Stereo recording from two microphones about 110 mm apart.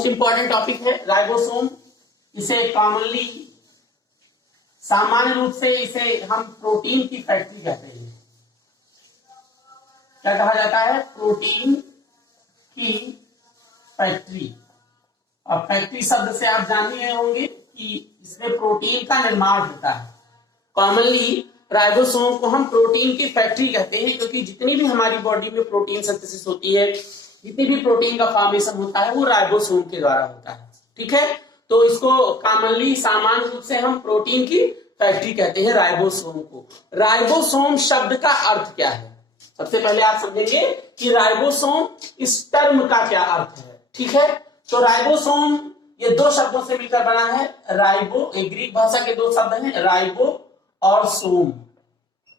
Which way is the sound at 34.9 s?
40° left (ahead or behind).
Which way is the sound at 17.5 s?
35° left (ahead or behind).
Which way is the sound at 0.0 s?
35° left (ahead or behind).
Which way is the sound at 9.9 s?
35° left (ahead or behind).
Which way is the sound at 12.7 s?
35° left (ahead or behind).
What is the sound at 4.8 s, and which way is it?
A woman's voice, 30° left (ahead or behind).